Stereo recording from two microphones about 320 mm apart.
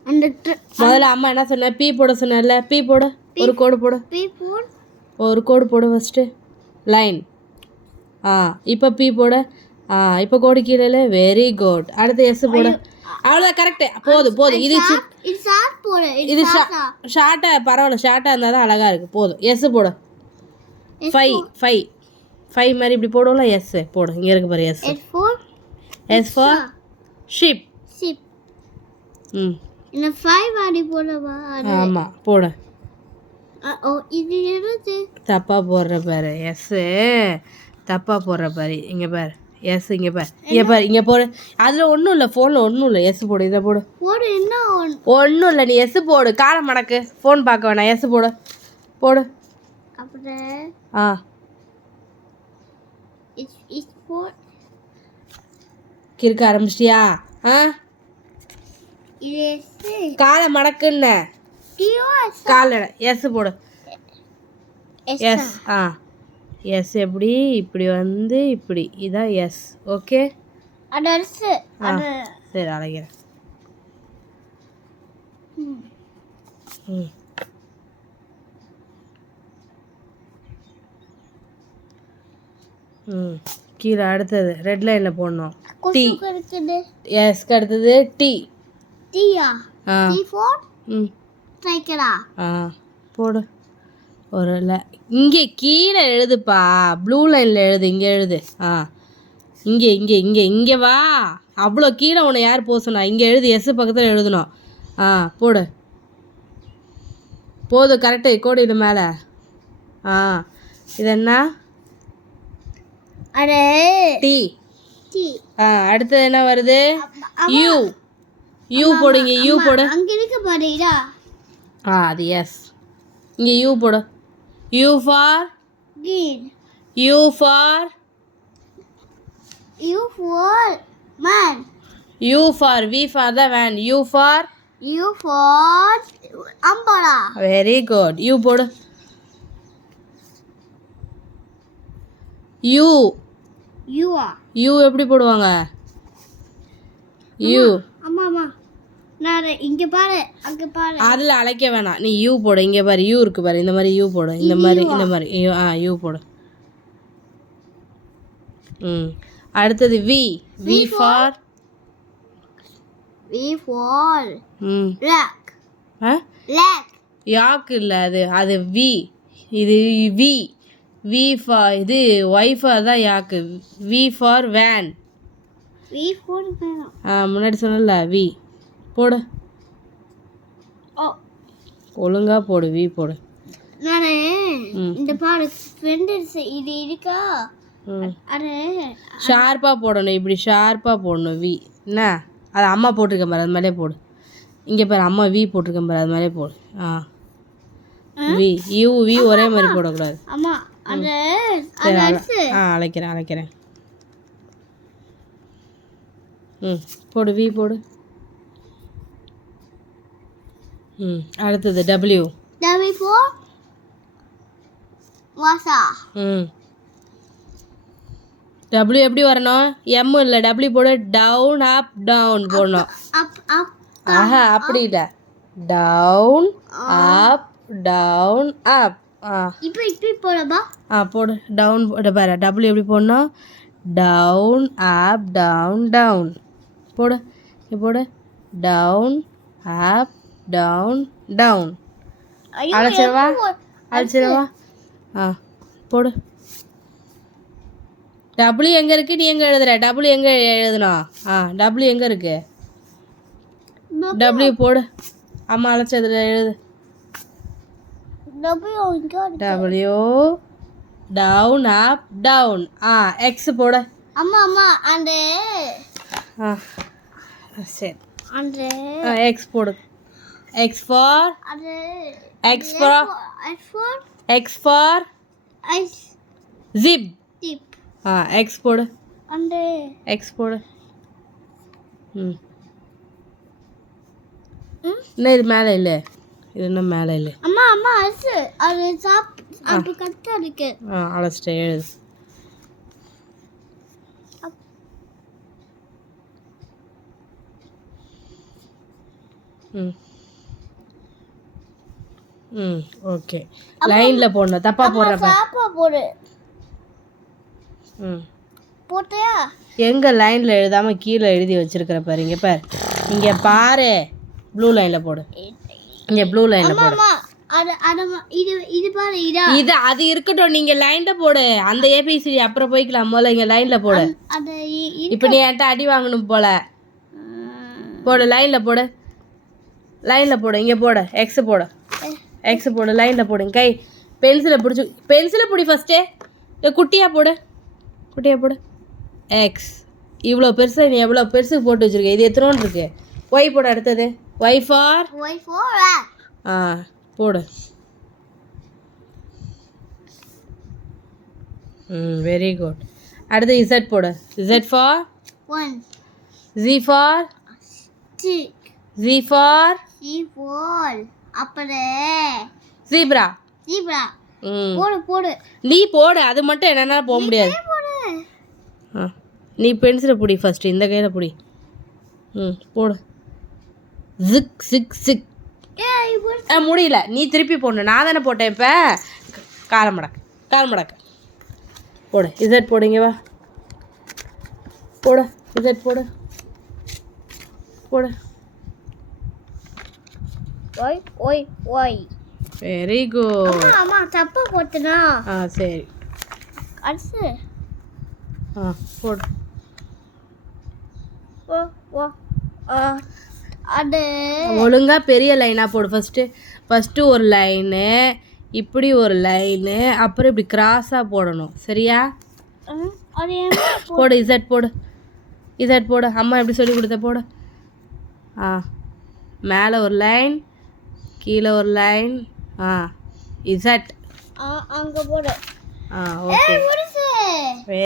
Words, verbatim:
அந்த முதல்ல அம்மா என்ன சொன்ன பீ போட சொன்னல பீ போடு ஒரு கோடு போடு பீ போடு ஒரு கோடு போடு ஃபர்ஸ்ட் லைன் ஆ இப்போ பீ போடு ஆ இப்போ கோடு கீழே வெரி குட் அடுத்து எஸ் போடு அவ்வளோதான் கரெக்டு போதும் போதும் இது இது ஷார்ட்டாக பரவாயில்ல ஷார்ட்டாக இருந்தால் தான் அழகாக இருக்குது போதும் எஸ் போடு ஃபைவ் ஃபைவ் ஃபைவ் மாதிரி இப்படி போடுவோம்ல எஸ் போடு இங்கே இருக்கு பாரு S S for ship ship ம் இந்த ஃபைவ் ஆடி போடவா ஆமா போடு ஓ இது என்னது தப்பா போடுற பாரு எஸ் தப்பா போடுற பாரு இங்க பாரு எஸ் இங்க பாரு இங்க பாரு இங்க போடு அதுல ஒண்ணும் இல்ல போன்ல ஒண்ணும் இல்ல எஸ் போடு இத போடு போடு என்ன ஒண்ணும் இல்ல நீ எஸ் போடு கால மடக்கு போன் பார்க்க வேணாம் எஸ் போடு போடு அப்படியே ஆ இஸ் இஸ் போட் கிறுக்க ஆரம்பிச்சிட்டியா ஆ காலை மடக்குன்ன கால எஸ் போடு எஸ் ஆ எஸ் எப்படி இப்படி வந்து இப்படி இதான் எஸ் ஓகே சரி அழகிறேன் ம் ம் கீழே அடுத்தது ரெட் லைனில் போடணும் டி எஸ்க்கு அடுத்தது டி டீயா டி ஃபார் ம் ட்ரைக்கரா ஆ போடு ஒரு ல இங்கே கீழே எழுதுப்பா ப்ளூ லைனில் எழுது இங்கே எழுது ஆ இங்கே இங்கே இங்கே இங்கே வா அவ்வளோ கீழே உன்னை யார் போக சொன்னா இங்கே எழுது எஸ் பக்கத்தில் எழுதணும் ஆ போடு போதும் கரெக்டு கோடு இது மேலே ஆ இது என்ன டி டி ஆ அடுத்தது என்ன வருது யூ யூ போடுங்க யூ போடு அங்க இருக்கு பாருடா ஆ அது எஸ் இங்க யூ போடு you for green you for you for man you for we for the van you for you for umbrella very good you போடு யூ யூ யூ எப்படி போடுவாங்க யூ அம்மா அம்மா நான் இங்க பாரு அங்க பாரு அதுல அழைக்க வேணாம் நீ யூ போடு இங்க பாரு யூ இருக்கு பாரு இந்த மாதிரி யூ போடு இந்த மாதிரி இந்த மாதிரி ஆ யூ போடு ம் அடுத்து we we for we for ம் லாக் ஹ லாக் யாக் இல்ல அது அது வி இது வி வி ஃபார் இது ஒய் ஃபார் தான் யாக்கு we for van we for van ஆ முன்னாடி சொன்னல வி போடு ஓ ஒழுங்கா போடு வி போடு நானே இந்த பாரு ஃப்ரெண்ட்ஸ் இது இருக்கா அரே ஷார்ப்பா போடணும் இப்படி ஷார்ப்பா போடணும் வி என்ன அது அம்மா போட்டுருக்க பாரு அது மேலே போடு இங்கே பாரு அம்மா வி போட்டுருக்க பாரு அது மேலே போடு ஆ வி யூ வி ஒரே மாதிரி போடக்கூடாது அம்மா அந்த ஆ அழைக்கிறேன் அழைக்கிறேன் ம் போடு வி போடு ம் அடுத்தது டபிள்யூ டபிள்யூ ஃபார் வாசா ம் W எப்படி வரணும் M இல்ல W போடு டவுன் அப் டவுன் போடணும் அப் அப் ஆஹா அப்படி இல்ல டவுன் அப் டவுன் அப் இப்போ இப்படி போடுபா ஆ போடு டவுன் போடு பாரு W எப்படி போடணும் டவுன் அப் டவுன் டவுன் போடு இப்போ போடு டவுன் அப் டவுன் டவுன் அழைச்சிரவா அழைச்சிரவா ஆ போடு W எங்கே இருக்கு நீ எங்கே எழுதுற W எங்கே எழுதணும் ஆ W எங்கே இருக்கு W போடு அம்மா அழைச்சதுல எழுது W டவுன் அப் டவுன் ஆ எக்ஸ் போடு அம்மா அம்மா அந்த ஆ சரி அந்த ஆ எக்ஸ் போடு எக்ஸ் ஃபார் அது X for X for X for ice zip zip ah X போடு அந்த எக்ஸ் போடு ம் என்ன இது மேலே இல்லை இது என்ன மேலே இல்லை அம்மா அம்மா அழைச்சு அது சாப் அது கரெக்டாக இருக்கு ஆ அழைச்சிட்டு எழுது ம் ம் ஓகே லைனில் போடணும் தப்பாக போடுறப்ப தப்பாக போடு ம் போட்டியா எங்கே லைனில் எழுதாமல் கீழே எழுதி வச்சிருக்கிற பாரு இங்கே பாரு இங்கே பாரு ப்ளூ லைனில் போடு இங்கே ப்ளூ லைனில் போடு அது அது இது இது பாரு இதா இது அது இருக்கட்டும் நீங்கள் லைனில் போடு அந்த ஏபிசிடி அப்புறம் போய்க்கலாம் முதல்ல இங்கே லைனில் போடு அது இப்போ நீ என்கிட்ட அடி வாங்கணும் போல போடு லைனில் போடு லைனில் போடு இங்கே போடு எக்ஸ் போடு எக்ஸ் போடு லைனில் போடு கை பென்சிலை பிடிச்சி பென்சிலை பிடி ஃபஸ்ட்டே குட்டியாக போடு குட்டியாக போடு எக்ஸ் இவ்வளோ பெருசாக நீ எவ்வளோ பெருசுக்கு போட்டு வச்சுருக்க இது எத்தனோன்னு இருக்கு ஒய் போடு அடுத்தது ஒய் ஃபார் ஒய் ஃபார் ஆ போடு ம் வெரி குட் அடுத்து இசட் போடு Z for one G for stick G for G for அப்படே ஜீப்ரா ஜீப்ரா ம் போடு போடு நீ போடு அது மட்டும் என்னன்னா போக முடியாது ஆ நீ பென்சிலை பிடி ஃபஸ்ட்டு இந்த கையில் பிடி ம் போடு ஜிக் சிக் சிக் ஆ முடியல நீ திருப்பி போடணும் நான் தானே போட்டேன் இப்போ கால் மடக்கு கால் மடக்கு போடு இசட் போடுங்க வா போடு இசட் போடு போடு Y Y Y very good அம்மா தப்பா போட்டனா ஆ சரி அடுத்து ஆ போடு ஓ ஓ ஆ அது ஒழுங்கா பெரிய லைனா போடு ஃபர்ஸ்ட் ஃபர்ஸ்ட் ஒரு லைன் இப்படி ஒரு லைன் அப்புறம் இப்படி கிராஸா போடணும் சரியா அது போடு இசட் போடு இசட் போடு அம்மா எப்படி சொல்லி கொடுத்த போடு ஆ மேலே ஒரு லைன் கீழே ஒரு லைன் ஆ இசட் அங்க போடு ஆ ஓகே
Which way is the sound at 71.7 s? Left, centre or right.
Centre.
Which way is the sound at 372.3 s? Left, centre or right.
Centre.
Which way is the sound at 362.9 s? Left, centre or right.
Centre.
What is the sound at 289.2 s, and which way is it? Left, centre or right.
A child's voice, left.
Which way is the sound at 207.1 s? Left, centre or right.
Centre.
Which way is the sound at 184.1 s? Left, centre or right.
Left.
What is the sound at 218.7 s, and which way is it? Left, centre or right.
A child's voice, centre.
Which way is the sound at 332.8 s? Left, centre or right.
Centre.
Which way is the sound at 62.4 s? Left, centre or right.
Centre.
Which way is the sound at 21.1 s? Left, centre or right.
Left.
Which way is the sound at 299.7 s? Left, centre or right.
Centre.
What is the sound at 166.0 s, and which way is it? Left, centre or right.
A child's voice, left.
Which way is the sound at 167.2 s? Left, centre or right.
Left.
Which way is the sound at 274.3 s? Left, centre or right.
Centre.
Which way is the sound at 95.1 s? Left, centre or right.
Centre.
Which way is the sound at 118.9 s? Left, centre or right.
Centre.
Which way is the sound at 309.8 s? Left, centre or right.
Centre.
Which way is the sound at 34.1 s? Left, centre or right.
Centre.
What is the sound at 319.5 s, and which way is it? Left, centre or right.
A woman's voice, centre.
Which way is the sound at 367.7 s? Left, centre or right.
Left.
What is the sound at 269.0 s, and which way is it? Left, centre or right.
Speech, centre.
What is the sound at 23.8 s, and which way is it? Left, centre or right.
Speech, left.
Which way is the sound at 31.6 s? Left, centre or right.
Centre.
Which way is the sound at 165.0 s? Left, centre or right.
Centre.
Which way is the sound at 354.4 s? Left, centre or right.
Centre.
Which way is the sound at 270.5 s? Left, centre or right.
Centre.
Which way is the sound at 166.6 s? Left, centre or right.
Centre.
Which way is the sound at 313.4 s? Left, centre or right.
Centre.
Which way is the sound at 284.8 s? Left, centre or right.
Left.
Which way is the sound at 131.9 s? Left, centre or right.
Centre.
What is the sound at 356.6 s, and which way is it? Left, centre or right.
A woman's voice, centre.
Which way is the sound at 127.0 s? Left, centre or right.
Centre.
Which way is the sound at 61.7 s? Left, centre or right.
Left.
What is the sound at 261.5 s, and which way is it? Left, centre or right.
Speech, centre.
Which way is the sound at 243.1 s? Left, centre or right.
Centre.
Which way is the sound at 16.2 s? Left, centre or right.
Centre.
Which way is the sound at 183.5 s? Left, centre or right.
Left.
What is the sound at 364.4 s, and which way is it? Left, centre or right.
A woman's voice, centre.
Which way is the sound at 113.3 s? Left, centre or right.
Left.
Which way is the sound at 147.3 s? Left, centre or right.
Centre.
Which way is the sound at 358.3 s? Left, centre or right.
Left.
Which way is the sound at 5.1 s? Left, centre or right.
Centre.